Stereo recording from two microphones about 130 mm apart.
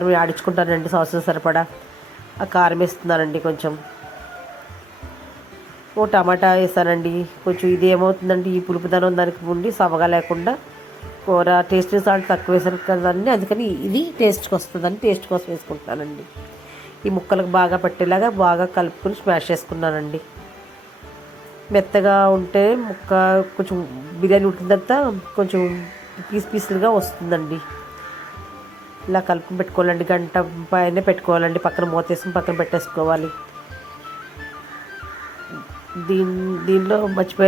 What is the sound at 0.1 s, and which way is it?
Speech, 45° right (ahead or behind).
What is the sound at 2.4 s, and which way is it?
A woman's voice, 10° left (ahead or behind).